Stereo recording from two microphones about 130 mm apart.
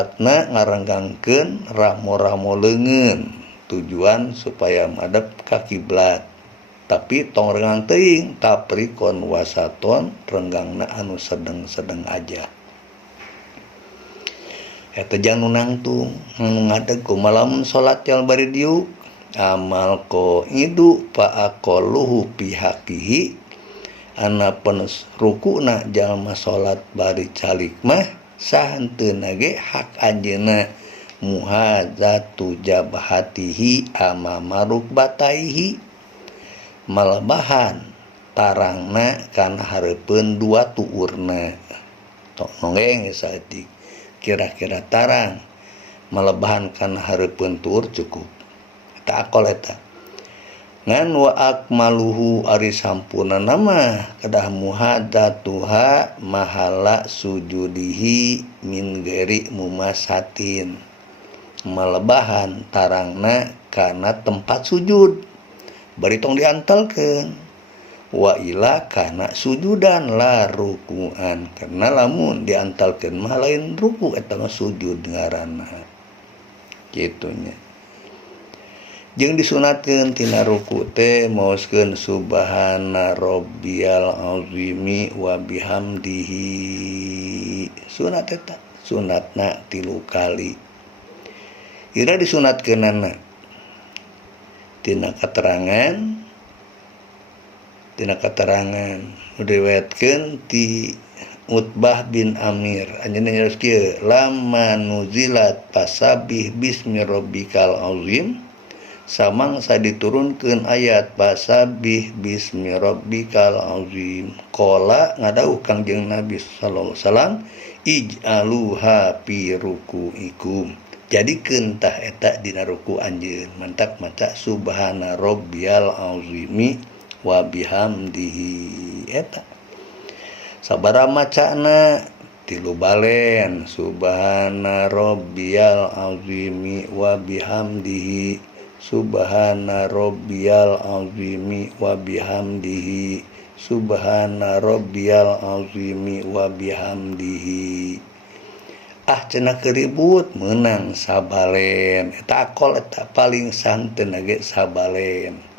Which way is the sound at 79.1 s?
45° left (ahead or behind).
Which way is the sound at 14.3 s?
45° left (ahead or behind).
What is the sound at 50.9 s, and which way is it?
Speech, 45° left (ahead or behind).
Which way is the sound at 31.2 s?
40° left (ahead or behind).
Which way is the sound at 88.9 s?
55° left (ahead or behind).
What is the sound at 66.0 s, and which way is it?
Speech, 55° left (ahead or behind).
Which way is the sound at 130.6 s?
45° left (ahead or behind).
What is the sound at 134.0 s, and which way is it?
A man's voice, 55° left (ahead or behind).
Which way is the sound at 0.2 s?
45° left (ahead or behind).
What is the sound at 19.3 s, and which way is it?
Speech, 55° left (ahead or behind).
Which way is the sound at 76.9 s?
45° left (ahead or behind).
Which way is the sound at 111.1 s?
60° left (ahead or behind).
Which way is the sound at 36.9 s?
45° left (ahead or behind).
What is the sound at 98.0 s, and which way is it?
Speech, 60° left (ahead or behind).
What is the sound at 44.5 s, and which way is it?
Speech, 60° left (ahead or behind).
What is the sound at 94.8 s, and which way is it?
Speech, 55° left (ahead or behind).